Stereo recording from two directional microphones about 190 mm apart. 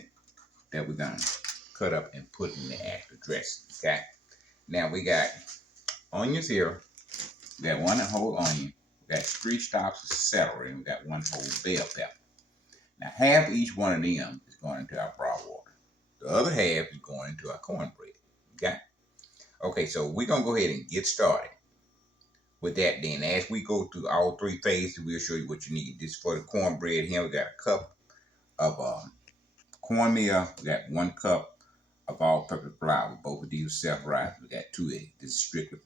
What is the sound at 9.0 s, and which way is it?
Speech, 20° left (ahead or behind).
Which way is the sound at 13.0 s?
20° left (ahead or behind).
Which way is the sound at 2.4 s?
Centre (ahead or behind).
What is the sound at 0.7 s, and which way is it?
Speech, centre (ahead or behind).